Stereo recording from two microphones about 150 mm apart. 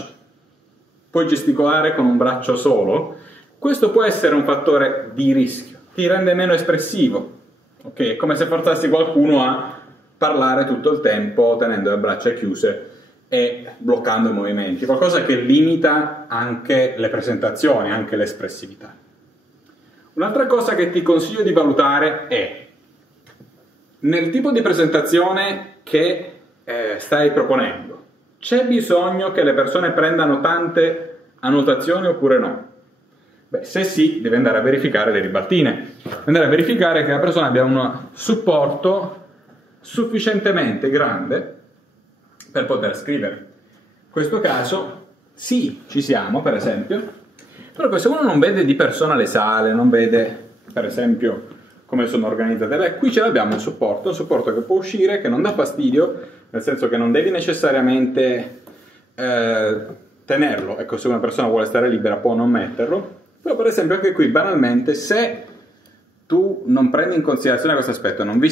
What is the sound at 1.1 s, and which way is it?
A man's voice, 15° left (ahead or behind).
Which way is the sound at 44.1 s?
35° left (ahead or behind).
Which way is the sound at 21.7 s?
5° right (ahead or behind).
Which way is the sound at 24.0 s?
10° right (ahead or behind).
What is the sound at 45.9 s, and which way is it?
Speech, 25° left (ahead or behind).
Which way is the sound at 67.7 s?
15° left (ahead or behind).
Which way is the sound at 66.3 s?
25° left (ahead or behind).